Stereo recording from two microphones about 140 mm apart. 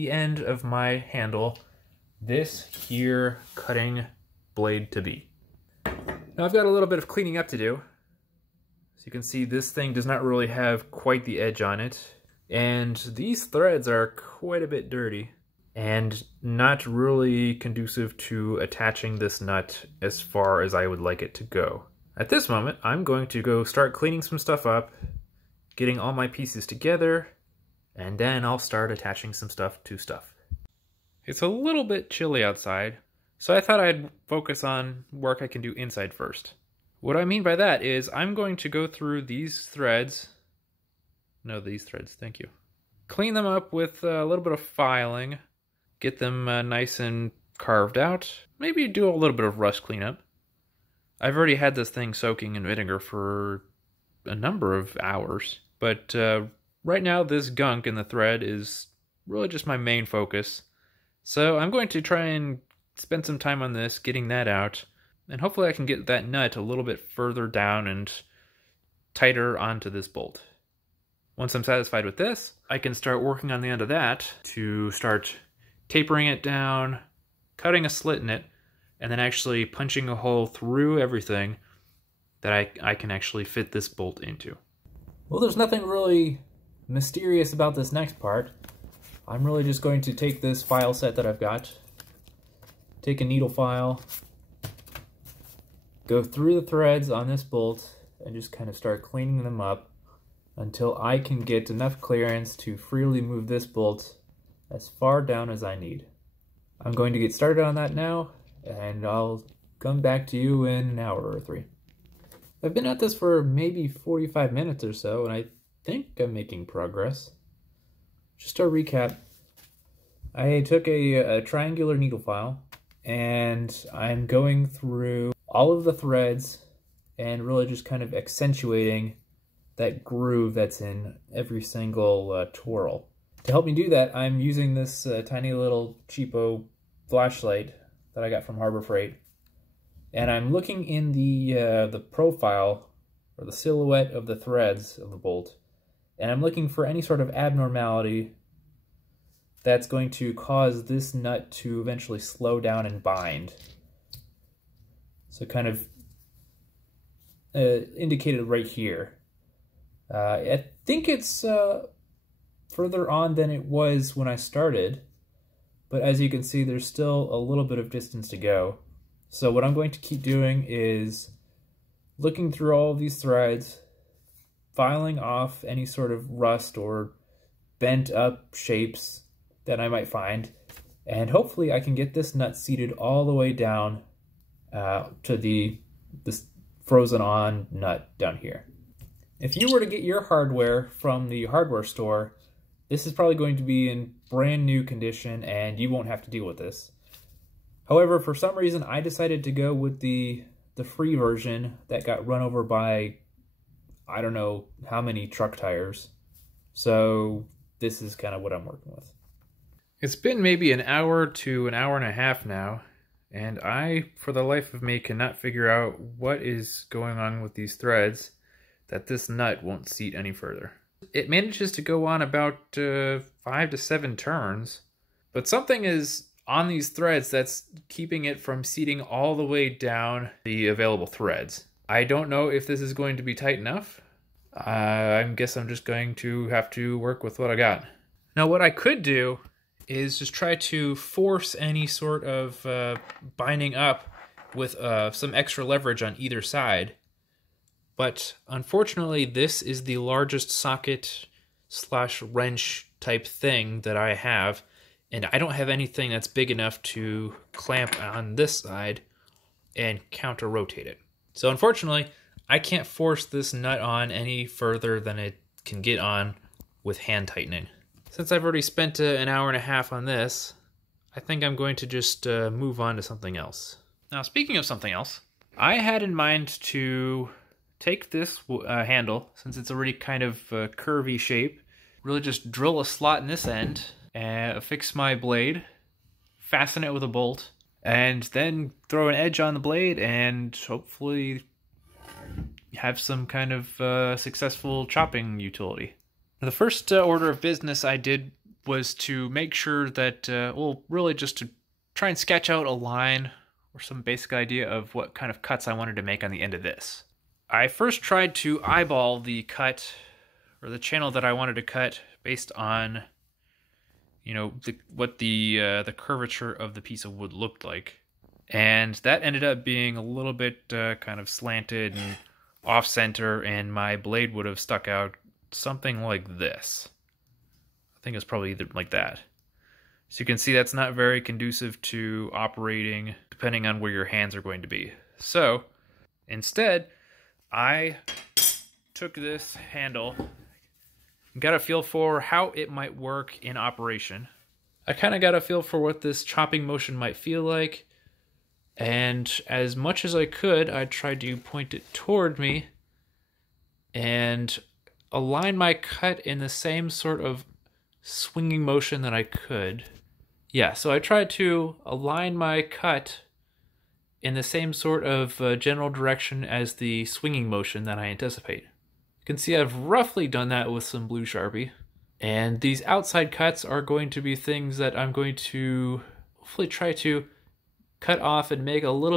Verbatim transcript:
the end of my handle this here cutting blade to be. Now I've got a little bit of cleaning up to do. So you can see this thing does not really have quite the edge on it. And these threads are quite a bit dirty and not really conducive to attaching this nut as far as I would like it to go. At this moment, I'm going to go start cleaning some stuff up, getting all my pieces together, and then I'll start attaching some stuff to stuff. It's a little bit chilly outside, so I thought I'd focus on work I can do inside first. What I mean by that is I'm going to go through these threads, no, these threads, thank you. Clean them up with a little bit of filing, get them uh, nice and carved out, maybe do a little bit of rust cleanup. I've already had this thing soaking in vinegar for a number of hours, but uh, right now this gunk in the thread is really just my main focus. So I'm going to try and spend some time on this, getting that out, and hopefully I can get that nut a little bit further down and tighter onto this bolt. Once I'm satisfied with this, I can start working on the end of that to start tapering it down, cutting a slit in it, and then actually punching a hole through everything that I, I can actually fit this bolt into. Well, there's nothing really mysterious about this next part. I'm really just going to take this file set that I've got, take a needle file, go through the threads on this bolt, and just kind of start cleaning them up until I can get enough clearance to freely move this bolt as far down as I need. I'm going to get started on that now, and I'll come back to you in an hour or three. I've been at this for maybe forty-five minutes or so, and I think I'm making progress. Just to recap, I took a, a triangular needle file, and I'm going through all of the threads and really just kind of accentuating that groove that's in every single uh, twirl. To help me do that, I'm using this uh, tiny little cheapo flashlight that I got from Harbor Freight, and I'm looking in the uh, the profile or the silhouette of the threads of the bolt, and I'm looking for any sort of abnormality that's going to cause this nut to eventually slow down and bind. So kind of uh, indicated right here. Uh, I think it's uh, further on than it was when I started, but as you can see, there's still a little bit of distance to go. So what I'm going to keep doing is looking through all of these threads, filing off any sort of rust or bent up shapes that I might find, and hopefully I can get this nut seated all the way down uh, to the this frozen on nut down here. If you were to get your hardware from the hardware store, this is probably going to be in brand new condition and you won't have to deal with this. However, for some reason I decided to go with the the free version that got run over by I don't know how many truck tires. So this is kind of what I'm working with. It's been maybe an hour to an hour and a half now, and I, for the life of me, cannot figure out what is going on with these threads that this nut won't seat any further. It manages to go on about uh, five to seven turns, but something is on these threads that's keeping it from seating all the way down the available threads. I don't know if this is going to be tight enough. Uh, I guess I'm just going to have to work with what I got. Now what I could do is just try to force any sort of uh, binding up with uh, some extra leverage on either side. But unfortunately, this is the largest socket slash wrench type thing that I have, and I don't have anything that's big enough to clamp on this side and counter rotate it. So unfortunately, I can't force this nut on any further than it can get on with hand tightening. Since I've already spent uh, an hour and a half on this, I think I'm going to just uh, move on to something else. Now, speaking of something else, I had in mind to take this uh, handle, since it's already kind of uh, curvy shape, really just drill a slot in this end, and affix my blade, fasten it with a bolt, and then throw an edge on the blade and hopefully have some kind of uh, successful chopping utility. The first uh, order of business I did was to make sure that, uh, well, really just to try and sketch out a line or some basic idea of what kind of cuts I wanted to make on the end of this. I first tried to eyeball the cut, or the channel that I wanted to cut, based on, you know, the, what the uh, the curvature of the piece of wood looked like. And that ended up being a little bit uh, kind of slanted and off-center, and my blade would have stuck out something like this. I think it's probably either like that. So you can see that's not very conducive to operating depending on where your hands are going to be. So instead, I took this handle and got a feel for how it might work in operation. I kind of got a feel for what this chopping motion might feel like, and as much as I could, I tried to point it toward me and align my cut in the same sort of swinging motion that I could. Yeah, so I tried to align my cut in the same sort of uh, general direction as the swinging motion that I anticipate. You can see I've roughly done that with some blue Sharpie. And these outside cuts are going to be things that I'm going to hopefully try to cut off and make a little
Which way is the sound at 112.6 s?
15° left (ahead or behind).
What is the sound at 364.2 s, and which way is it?
Speech, centre (ahead or behind).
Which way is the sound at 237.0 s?
Centre (ahead or behind).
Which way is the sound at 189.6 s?
15° left (ahead or behind).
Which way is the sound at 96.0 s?
10° left (ahead or behind).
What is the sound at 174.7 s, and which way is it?
Speech, 15° left (ahead or behind).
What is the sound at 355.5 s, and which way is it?
Speech, 5° left (ahead or behind).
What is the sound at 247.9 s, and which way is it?
Speech, 5° left (ahead or behind).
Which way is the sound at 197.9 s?
15° left (ahead or behind).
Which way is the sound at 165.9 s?
15° left (ahead or behind).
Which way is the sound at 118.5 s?
15° left (ahead or behind).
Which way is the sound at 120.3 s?
15° left (ahead or behind).